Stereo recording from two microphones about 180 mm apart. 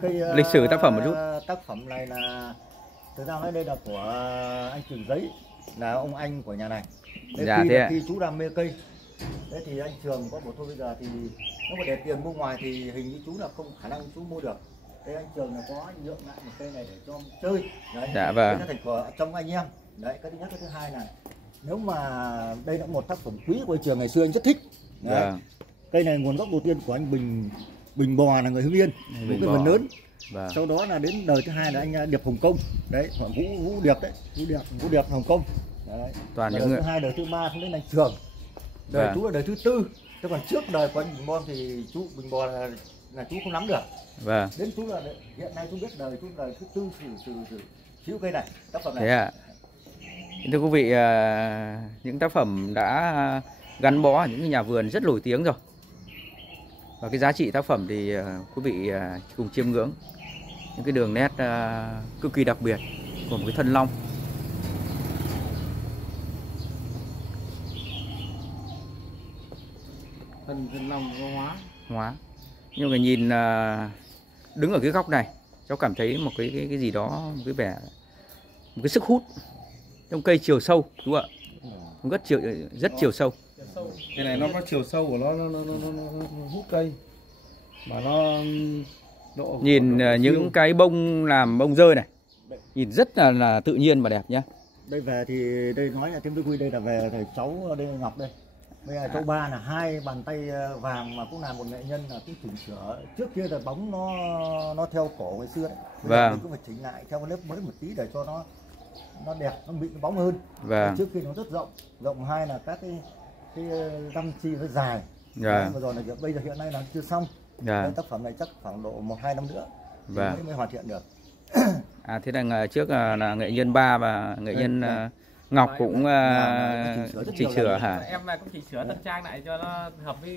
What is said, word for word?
Cái, uh, lịch sử tác phẩm một chút. Tác phẩm này là thực ra nói đây là của anh Trường Giấy, là ông anh của nhà này. Thế dạ, khi, thế khi chú đam mê cây, thế thì anh Trường có một thôi bây giờ thì nếu mà để tiền mua ngoài thì hình như chú là không khả năng chú mua được. Thế anh Trường là có nhượng lại một cây này để cho chơi. Đấy. Dạ vâng. Cái thành của trong anh em. Đấy, cái thứ nhất, cái thứ hai là nếu mà đây là một tác phẩm quý của anh Trường ngày xưa anh rất thích. Đấy. Dạ. Cây này nguồn gốc đầu tiên của anh Bình Bình Bò là người Hưng Yên, một cái vườn lớn. Và sau đó là đến đời thứ hai là anh Điệp Hồng Kông, đấy, Vũ Vũ Điệp đấy, Vũ Điệp, Vũ Điệp Hồng Kông. Đấy. Toàn những đời người... thứ hai, đời thứ ba không đến anh Trường. Đời và... chú là đời thứ tư. Thế còn trước đời của anh Bình Bò thì chú Bình Bò là, là chú không nắm được. Và đến chú là hiện nay chú biết đời chú đời thứ tư sử sử sử chiếu cây này, tác phẩm này. Thế ạ. Thưa quý vị, những tác phẩm đã gắn bó ở những nhà vườn rất nổi tiếng rồi. Và cái giá trị tác phẩm thì uh, quý vị uh, cùng chiêm ngưỡng những cái đường nét uh, cực kỳ đặc biệt của một cái thân long. Thân thân long có hóa. Hóa. Nhưng mà nhìn uh, đứng ở cái góc này, cháu cảm thấy một cái cái, cái gì đó, một cái vẻ, một cái sức hút trong cây chiều sâu, đúng không ạ? Rất chiều rất chiều sâu. Cái này nó có chiều sâu của nó, nó, nó, nó, nó, nó hút cây mà nó độ, nhìn độ những chiều. Cái bông làm bông rơi này nhìn rất là, là tự nhiên mà đẹp nhá. Đây về thì đây nói là thêm tôi quy đây là về thầy cháu đây Ngọc đây. Bây giờ à. Cháu ba là hai bàn tay vàng mà cũng là một nghệ nhân là cũng chỉnh sửa. Trước kia là bóng nó nó theo cổ ngày xưa đấy. Bây vâng. Giờ mình cũng phải chỉnh lại theo cái lớp mới một tí để cho nó nó đẹp, nó bị bóng hơn. Vâng. Trước kia nó rất rộng, rộng hai là các cái cái răm chi nó dài. Dạ. Và rồi là bây giờ hiện nay là chưa xong. Dạ. Tác phẩm này chắc khoảng độ một hai năm nữa dạ. mới, mới hoàn thiện được. À thế là trước là nghệ nhân Ba và nghệ đấy, nhân đấy. Ngọc cũng uh, chỉnh sửa hả? Em này cũng chỉnh sửa tân trang lại cho nó hợp với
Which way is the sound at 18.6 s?
15° right (ahead or behind).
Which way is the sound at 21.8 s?
15° right (ahead or behind).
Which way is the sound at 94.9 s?
55° right (ahead or behind).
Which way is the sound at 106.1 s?
Centre (ahead or behind).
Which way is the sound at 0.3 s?
5° left (ahead or behind).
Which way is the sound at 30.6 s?
70° right (ahead or behind).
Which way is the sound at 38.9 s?
5° right (ahead or behind).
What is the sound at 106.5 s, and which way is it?
Speech, 15° right (ahead or behind).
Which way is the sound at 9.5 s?
5° right (ahead or behind).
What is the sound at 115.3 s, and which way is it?
Speech, 5° left (ahead or behind).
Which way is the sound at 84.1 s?
60° left (ahead or behind).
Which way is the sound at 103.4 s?
10° right (ahead or behind).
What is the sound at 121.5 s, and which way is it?
Throat clearing, 20° right (ahead or behind).